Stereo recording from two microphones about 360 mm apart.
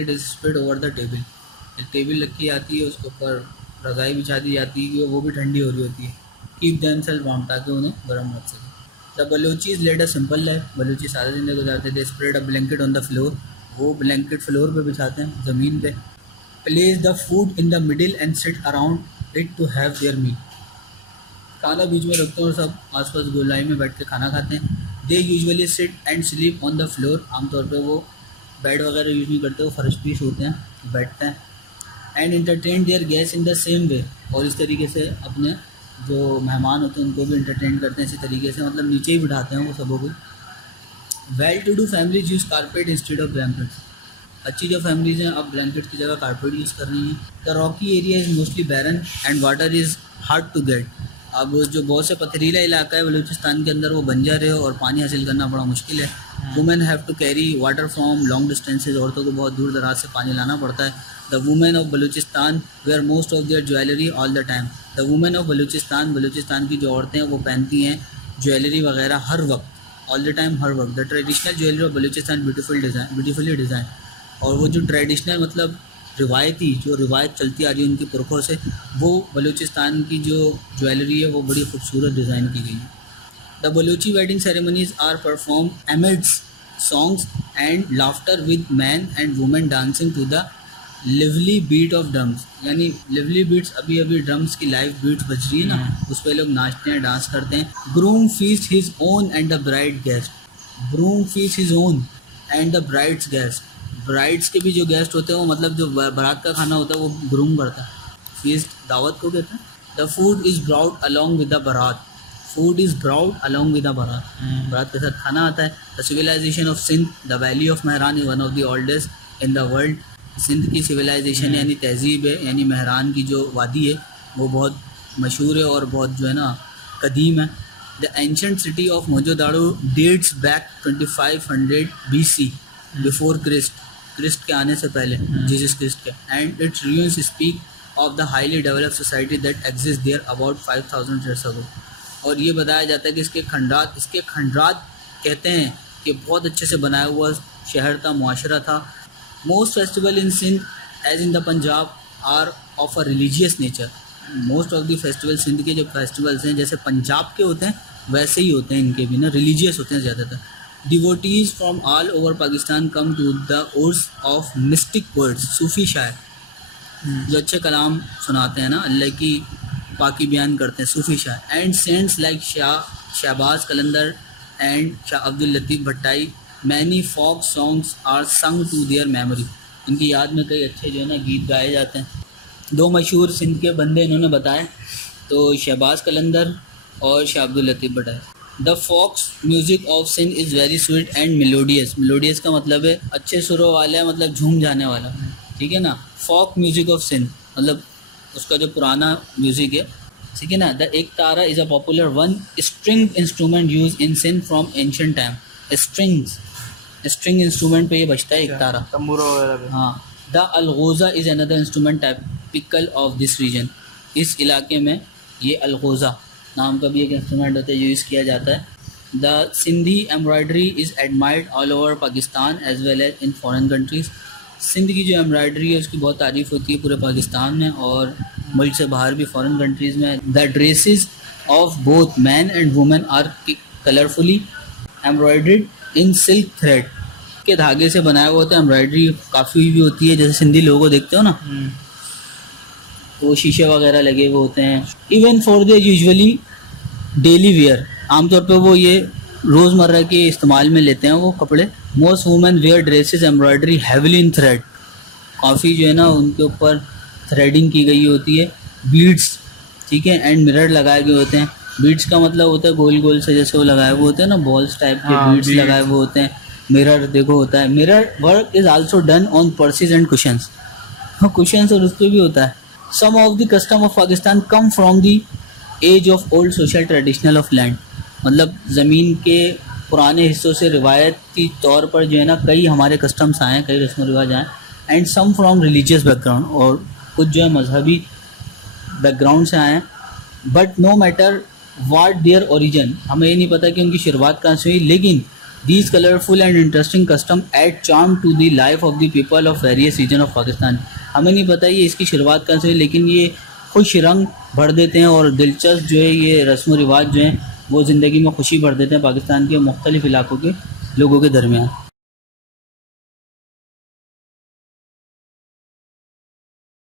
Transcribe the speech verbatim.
It is spread over the table. Table रखी जाती है, उसके ऊपर रज़ाई बिछा दी जाती है, वो भी ठंडी हो रही होती है। कीप देमसेल्फ वार्म, ताकि उन्हें गर्म मत सके। The बलोचीज lead a simple life, Balochi सारे दिन गुजारते थे। Spread a blanket on the floor, वो ब्लैंकेट फ्लोर पे बिछाते हैं, ज़मीन पे। Place the food in the middle and sit around it to have their मील, खाना बीच में रखते हैं और सब आसपास गोलाई में बैठ के खाना खाते हैं। They usually sit and sleep on the floor, आमतौर पे वो बेड वगैरह यूज नहीं करते, वो फर्श पे सोते हैं, बैठते हैं। And entertain there guest in the same way, और इस तरीके से अपने जो मेहमान होते हैं उनको भी एंटरटेन करते हैं इसी तरीके से, मतलब नीचे ही बिठाते हैं वो सबों को। Well to do families use carpet instead of blankets, अच्छी जो फैमिलीज हैं अब ब्लैंकेट की जगह कारपेट यूज़ कर रही हैं। The Rocky area is mostly baron and water is hard to get, अब जो बहुत से पथरीला इलाका है बलूचिस्तान के अंदर वो बंजर है और पानी हासिल करना बड़ा मुश्किल है। Women have to carry water from long distances, औरतों को बहुत दूर दराज से पानी लाना पड़ता है। The women of Balochistan where most of their jewellery all the time, the women of Balochistan, Balochistan की जो औरतें हैं वो पहनती हैं ज्वेलरी वगैरह हर वक्त, ऑल द टाइम, हर वक्त। The traditional jewellery of Balochistan beautiful design beautifully design, और वो जो ट्रेडिशनल मतलब रिवायती जो रिवायत चलती आ रही है उनकी पुरखों से, वो बलूचिस्तान की जो ज्वेलरी है वो बड़ी खूबसूरत डिज़ाइन की गई है। The Balochi wedding ceremonies are perform amidst songs and laughter with man and women dancing to the lively beat of drums, यानी लिवली बीट्स अभी अभी ड्रम्स की लाइव बीट्स बज रही है ना, उस पर लोग नाचते हैं, डांस करते हैं। Groom feast his own and the bride guest, groom feast his own and the brides guest, brides के भी जो गेस्ट होते हैं वो मतलब जो बारात का खाना होता है वो ग्रूम करता है, फीस्ट दावत को कहते हैं। The food is brought along with the बारात, food is brought along with the बारात, बारात के साथ खाना आता है। The civilisation of Sindh, the valley of Mehran is one of the oldest in the world, Sindh की सिविलाइजेशन यानी तहजीब है, यानी मेहरान की जो वादी है वो बहुत मशहूर है और बहुत जो है ना कदीम है। The ancient city of Mohenjodaro dates back twenty five hundred B see before Christ, Christ के आने से पहले, जीसस क्रिस्ट के। And it's ruins speak of the highly developed society that exist there about five thousand years ago, और ये बताया जाता है कि इसके खंडात इसके खंडात कहते हैं कि बहुत अच्छे से बनाया हुआ शहर था, मुआशरा था। Most festival in Sindh as in the Punjab are of a religious nature, most of the festival, Sindh के जो फेस्टिवल्स हैं जैसे पंजाब के होते हैं वैसे ही होते हैं इनके भी ना, रिलीजियस होते हैं ज़्यादातर। Devotees from all over Pakistan come to the Urs of mistake words, सूफी शायर, जो अच्छे कलाम सुनाते हैं ना, अल्लाह की पाकी बयान करते हैं, सूफी Shah and cents like Shah Shahbaz Qalandar and Shah Abdul Latif भट्टाई, many folk songs are संग टू देयर मेमोरी। इनकी याद में कई अच्छे जो है ना गीत गाए जाते हैं। दो मशहूर सिंध के बंदे इन्होंने बताए, तो शहबाज कलंदर और Shah Abdul Latif भट्टाई। The folks music of Sindh is very sweet and melodious. Melodious का मतलब है अच्छे सुरों वाला है, मतलब झूम जाने वाला, ठीक है ना। फोक म्यूज़िक ऑफ सिंध मतलब उसका जो पुराना म्यूज़िक है, ठीक है ना। द एक तारा is a popular one string instrument use in Sindh from ancient time. Strings string instrument पे ये बजता है एक तारा, तंबूरा वगैरह। हाँ। The algoza is another instrument typical of this reason. इस इलाके में ये अलगोज़ा नाम का भी एक इंस्ट्रूमेंट होता है जो यूज़ किया जाता है। The Sindhi embroidery is admired all over Pakistan as well as in foreign countries. Sindh की जो एम्ब्रॉयडरी है उसकी बहुत तारीफ़ होती है पूरे पाकिस्तान में और मुल्क से बाहर भी, फॉरेन कंट्रीज़ में। The dresses of both man and women are colourfully embroidered in silk thread. के धागे से बनाया हुआ होता है, एम्ब्रॉयडरी काफ़ी भी होती है, जैसे सिंधी लोगों को देखते हो ना, वो शीशे वगैरह लगे हुए होते हैं। Even for the usually daily wear, आमतौर पे वो ये रोज़मर्रा के इस्तेमाल में लेते हैं वो कपड़े। Most women where dresses embroidery heavily in thread. काफ़ी जो है ना उनके ऊपर थ्रेडिंग की गई होती है, बीड्स, ठीक है, एंड मिरर लगाए गए होते हैं। बीड्स का मतलब होता है गोल गोल से जैसे वो लगाए हुए होते हैं ना, बॉल्स टाइप के बीड्स लगाए हुए होते हैं। मिरर देखो होता है। Mirror work is also done on पर्सीज and cushions. Cushions और उस पर भी होता है। सम of the custom of Pakistan come from the age of old social traditional of land. मतलब ज़मीन के पुराने हिस्सों से रिवायती तौर पर जो है ना कई हमारे कस्टम्स आए हैं, कई रस्म रिवाज आए। And some from religious background, और कुछ जो है मजहबी बैकग्राउंड से आए हैं। But no matter watt there origin, हमें ये नहीं पता कि उनकी शुरुआत कहाँ से हुई, लेकिन these colourful and interesting custom add charm to the life of the people of various reason of Pakistan. हमें नहीं पता ये इसकी शुरुआत कहाँ से हुई, लेकिन ये खुश रंग भर देते हैं और दिलचस्प जो है ये रस्म रिवाज जो हैं वो ज़िंदगी में खुशी भर देते हैं पाकिस्तान के मुख्तलिफ इलाकों के लोगों के दरमियान।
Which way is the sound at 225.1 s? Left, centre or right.
Left.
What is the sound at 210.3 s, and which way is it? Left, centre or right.
Speech, left.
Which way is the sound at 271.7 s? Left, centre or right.
Left.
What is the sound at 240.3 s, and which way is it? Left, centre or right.
Speech, left.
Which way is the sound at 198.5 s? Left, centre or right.
Left.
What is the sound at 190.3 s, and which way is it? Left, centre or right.
Speech, left.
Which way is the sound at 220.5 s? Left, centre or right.
Left.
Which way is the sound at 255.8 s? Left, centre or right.
Left.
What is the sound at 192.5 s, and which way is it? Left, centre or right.
Speech, left.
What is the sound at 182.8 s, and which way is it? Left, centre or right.
Speech, left.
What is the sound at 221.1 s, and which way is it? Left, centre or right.
Speech, left.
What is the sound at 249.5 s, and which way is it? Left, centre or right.
Speech, left.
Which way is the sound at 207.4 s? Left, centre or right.
Left.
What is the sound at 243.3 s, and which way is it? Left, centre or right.
Speech, left.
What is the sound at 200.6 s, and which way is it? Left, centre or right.
Speech, left.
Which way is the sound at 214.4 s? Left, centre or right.
Left.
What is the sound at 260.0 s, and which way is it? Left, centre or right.
Speech, left.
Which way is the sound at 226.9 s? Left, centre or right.
Left.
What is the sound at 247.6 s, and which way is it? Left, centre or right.
Speech, left.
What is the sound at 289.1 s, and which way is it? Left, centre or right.
Speech, left.